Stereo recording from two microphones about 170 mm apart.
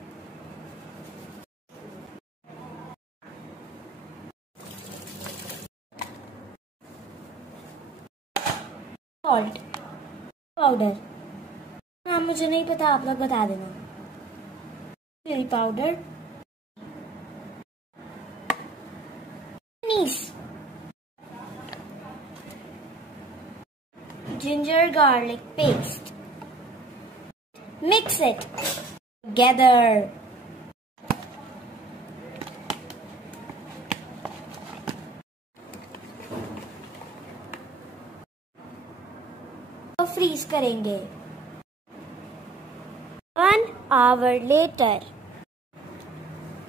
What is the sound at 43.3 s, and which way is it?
A woman's voice, 5° right (ahead or behind).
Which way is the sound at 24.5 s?
35° left (ahead or behind).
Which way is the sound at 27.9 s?
35° left (ahead or behind).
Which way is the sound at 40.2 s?
20° left (ahead or behind).